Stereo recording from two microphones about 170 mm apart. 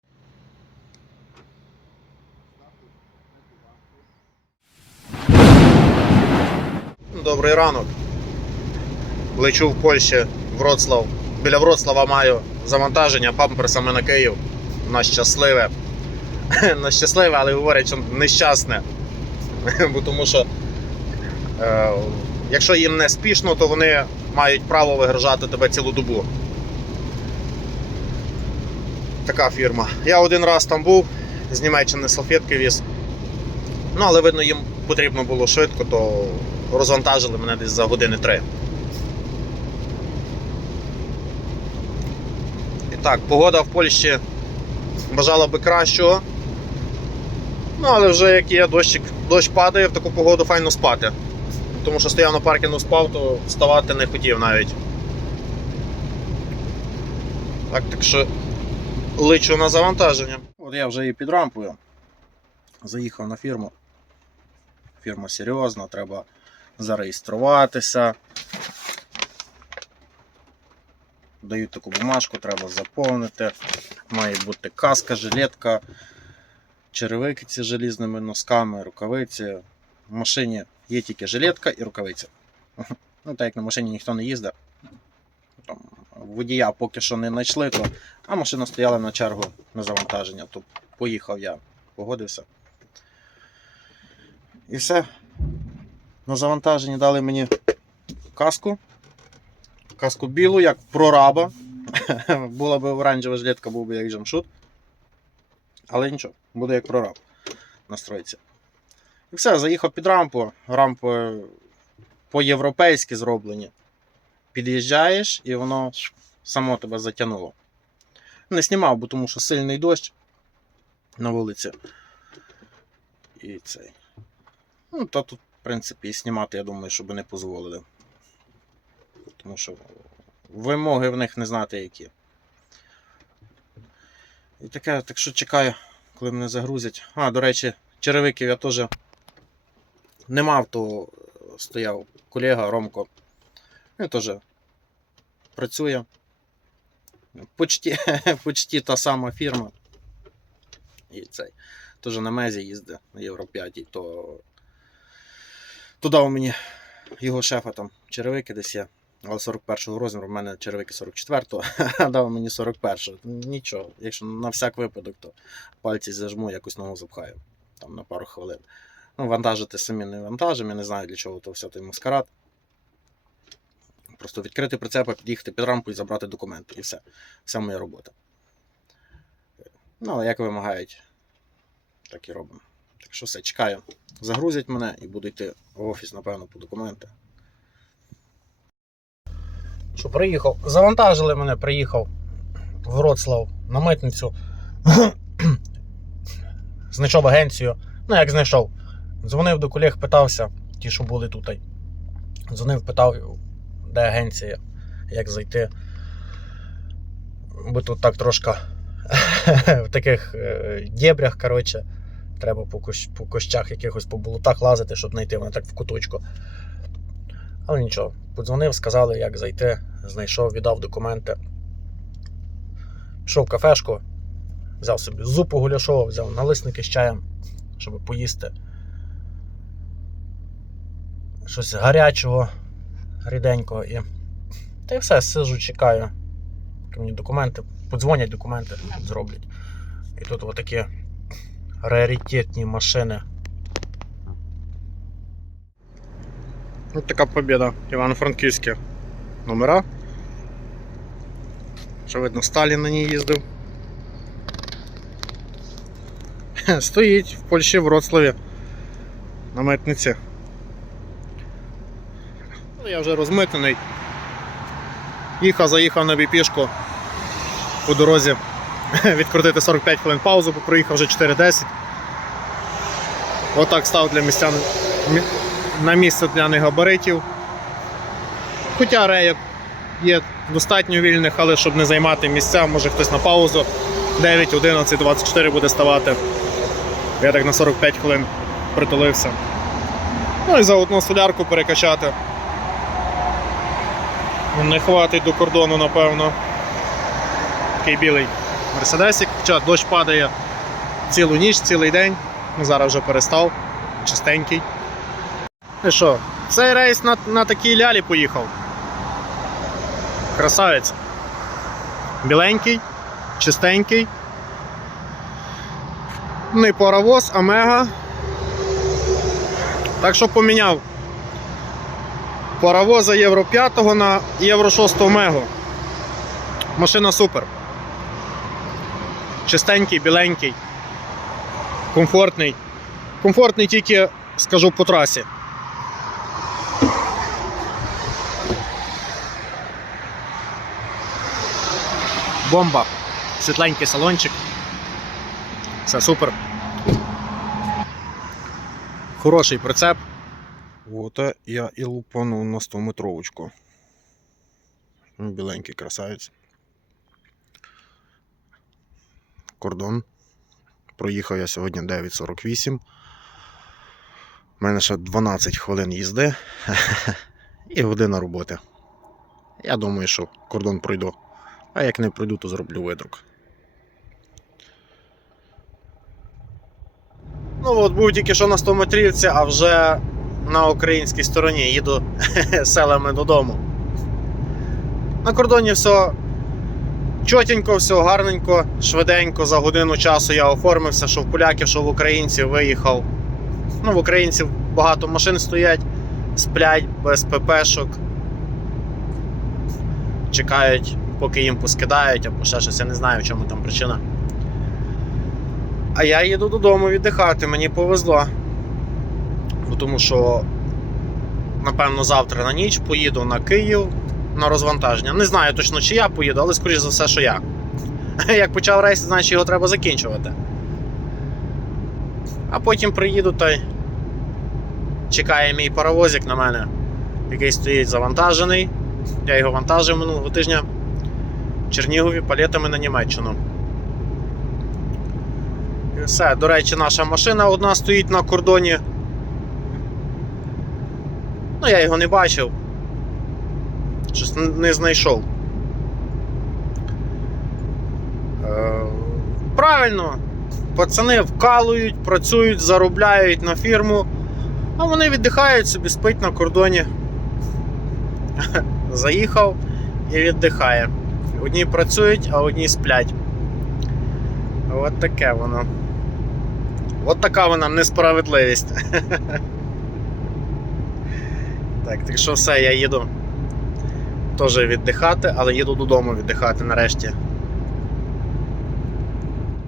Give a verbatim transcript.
Добрий ранок. Лечу в Польщі, Вроцлав. Біля Вроцлава маю завантаження памперсами на Київ. На щасливе. На щасливе, але говорять, що нещасне. Бо тому що е, якщо їм не спішно, то вони мають право вигружати тебе цілу добу. Така фірма. Я один раз там був, з Німеччини салфетки віз. Ну, але видно, їм потрібно було швидко, то розвантажили мене десь за години три. І так, погода в Польщі бажала би кращого. Ну, але вже як є дощик, дощ падає, в таку погоду файно спати. Тому що стояв на паркінгу, спав, то вставати не хотів навіть. Так, так що лечу на завантаження. От я вже і під рампою. Заїхав на фірму. Фірма серйозна, треба зареєструватися. Дають таку бумажку, треба заповнити. Має бути каска, жилетка, черевики ці желізними носками, рукавиці. В машині є тільки жилетка і рукавиці. Ну, так як на машині ніхто не їздить. Там, водія поки що не знайшли, то, а машина стояла на чергу на завантаження. То поїхав я, погодився. І все. На завантаженні дали мені каску. Каску білу, як прораба. Була б оранжева жилетка, був би як джамшут. Але нічого, буде як прораб. Настроїться. І все, заїхав під рампу. Рампи по-європейськи зроблені. Під'їжджаєш і воно само тебе затягнуло. Не знімав, бо тому що сильний дощ на вулиці. І цей. Ну, та тут, в принципі, і знімати, я думаю, щоб не дозволили. Тому що вимоги в них не знати які. І таке, так що чекаю, коли мене загрузять. А, до речі, черевиків я теж не мав, то стояв колега Ромко. Він теж працює. Почти, почти та сама фірма. І цей. Теж на мезі їздить на Євро п'ять, то то дав мені його шефа там черевики десь є. Але сорок першого розміру, в мене черевики сорок четвертого, а дав мені сорок першого. Нічого, якщо на всяк випадок, то пальці зажму, якусь ногу запхаю. Там на пару хвилин. Ну, вантажити самі не вантажимо, я не знаю для чого то все той маскарад. Просто відкрити прицепа, під'їхати під рампу і забрати документи. І все. Вся моя робота. Ну, але як вимагають, так і робимо. Так що все, чекаю. Загрузять мене і буду йти в офіс, напевно, по документи. Що, приїхав? Завантажили мене, приїхав в Вроцлав на митницю. Знайшов агенцію. Ну, як знайшов. Дзвонив до колег, питався, ті, що були тут. Дзвонив, питав, де агенція, як зайти. Бо тут так трошки в таких дєбрях, коротше. Треба по, кущ, по кущах якихось, по болотах лазити, щоб знайти мене так в куточку. Але нічого, подзвонив, сказали, як зайти, знайшов, віддав документи. Пішов в кафешку, взяв собі зупу гуляшову, взяв налисники з чаєм, щоб поїсти. Щось гарячого, ріденького і... Та й все, сиджу, чекаю. Мені документи, подзвонять, документи зроблять. І тут отакі раритетні машини. Ось така побіда. Івано-Франківські номера. Що видно, Сталін на ній їздив. Стоїть в Польщі, в Вроцлаві, на митниці. Я вже розмитнений. Їхав, заїхав на біпішку по дорозі. Відкрутити сорок п'ять хвилин паузу, бо проїхав вже чотири десять. Отак став для містян на місце для негабаритів. Хоча рейок є достатньо вільних, але щоб не займати місця, може хтось на паузу дев'ять, одинадцять, двадцять чотири буде ставати. Я так на сорок п'ять хвилин притулився. Ну і за одну солярку перекачати. Не хватить до кордону, напевно. Такий білий мерседесик. Хоча дощ падає цілу ніч, цілий день. Зараз вже перестав. Чистенький. І що? Цей рейс на, на такій лялі поїхав. Красавець. Біленький, чистенький. Не паровоз, а мега. Так що поміняв паровоза Євро п'ять на Євро шість мегу. Машина супер. Чистенький, біленький. Комфортний. Комфортний тільки, скажу, по трасі. Бомба. Світленький салончик. Все супер. Хороший прицеп. От я і лупанув на сто метровочку. Біленький красавець. Кордон. Проїхав я сьогодні дев'ять сорок вісім. У мене ще дванадцять хвилин їзди і година роботи. Я думаю, що кордон пройду. А як не пройду, то зроблю видрук. Ну от, був тільки що на сто метрівці, а вже на українській стороні їду селами додому. На кордоні все чотенько, все гарненько, швиденько, за годину часу я оформився, що в поляків, що в українців виїхав. Ну, в українців багато машин стоять, сплять без ППшок, чекають, поки їм поскидають, або ще щось, я не знаю, в чому там причина. А я їду додому віддихати, мені повезло. Бо тому що, напевно, завтра на ніч поїду на Київ на розвантаження. Не знаю точно, чи я поїду, але скоріш за все, що я. Як почав рейс, значить його треба закінчувати. А потім приїду, та й чекає мій паровозик на мене, який стоїть завантажений. Я його вантажив минулого тижня в Чернігові палетами на Німеччину. І все. До речі, наша машина одна стоїть на кордоні. Ну, я його не бачив. Щось не знайшов. Е, правильно. Пацани вкалують, працюють, заробляють на фірму, а вони віддихають собі, спить на кордоні. Заїхав і віддихає. Одні працюють, а одні сплять. От таке воно. От така вона несправедливість. Так, так що все, я їду теж віддихати, але їду додому віддихати нарешті.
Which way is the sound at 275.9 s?
Centre (ahead or behind).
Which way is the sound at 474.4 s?
10° left (ahead or behind).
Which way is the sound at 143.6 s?
5° left (ahead or behind).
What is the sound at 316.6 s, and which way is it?
Speech, 10° left (ahead or behind).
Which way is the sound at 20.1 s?
35° left (ahead or behind).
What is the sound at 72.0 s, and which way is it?
Speech, 5° right (ahead or behind).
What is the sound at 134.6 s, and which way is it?
Speech, centre (ahead or behind).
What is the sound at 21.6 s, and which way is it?
Speech, 10° left (ahead or behind).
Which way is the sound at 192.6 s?
5° left (ahead or behind).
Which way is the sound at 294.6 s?
Centre (ahead or behind).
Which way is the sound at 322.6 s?
10° left (ahead or behind).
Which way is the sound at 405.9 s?
5° left (ahead or behind).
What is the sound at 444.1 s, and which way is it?
Speech, 10° left (ahead or behind).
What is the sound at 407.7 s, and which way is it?
Speech, 5° left (ahead or behind).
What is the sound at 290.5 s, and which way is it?
Speech, 5° left (ahead or behind).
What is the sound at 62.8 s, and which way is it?
Speech, 15° right (ahead or behind).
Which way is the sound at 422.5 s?
10° left (ahead or behind).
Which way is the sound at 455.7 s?
10° left (ahead or behind).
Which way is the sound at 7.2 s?
15° left (ahead or behind).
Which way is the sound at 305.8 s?
5° left (ahead or behind).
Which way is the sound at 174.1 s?
5° left (ahead or behind).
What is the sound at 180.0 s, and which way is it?
Speech, 5° left (ahead or behind).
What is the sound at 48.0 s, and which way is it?
Speech, 20° left (ahead or behind).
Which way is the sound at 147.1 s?
5° left (ahead or behind).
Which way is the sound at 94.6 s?
Centre (ahead or behind).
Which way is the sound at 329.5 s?
10° left (ahead or behind).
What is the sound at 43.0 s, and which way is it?
Speech, 20° left (ahead or behind).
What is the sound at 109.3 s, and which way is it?
Speech, 5° left (ahead or behind).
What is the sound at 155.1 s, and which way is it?
Speech, 5° left (ahead or behind).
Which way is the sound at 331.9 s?
5° left (ahead or behind).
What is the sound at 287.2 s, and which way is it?
Speech, centre (ahead or behind).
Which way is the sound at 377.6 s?
Centre (ahead or behind).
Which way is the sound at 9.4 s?
10° left (ahead or behind).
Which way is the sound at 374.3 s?
Centre (ahead or behind).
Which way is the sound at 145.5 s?
5° left (ahead or behind).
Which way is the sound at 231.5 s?
10° left (ahead or behind).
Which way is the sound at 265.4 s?
5° left (ahead or behind).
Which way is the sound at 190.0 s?
5° right (ahead or behind).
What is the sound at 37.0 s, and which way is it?
Speech, 20° left (ahead or behind).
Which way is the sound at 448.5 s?
5° left (ahead or behind).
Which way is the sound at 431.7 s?
5° left (ahead or behind).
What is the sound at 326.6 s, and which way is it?
Speech, 10° left (ahead or behind).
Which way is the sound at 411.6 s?
5° left (ahead or behind).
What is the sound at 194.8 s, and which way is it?
Dog, 25° left (ahead or behind).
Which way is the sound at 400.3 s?
5° left (ahead or behind).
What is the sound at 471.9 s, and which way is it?
Speech, 5° left (ahead or behind).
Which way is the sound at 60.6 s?
Centre (ahead or behind).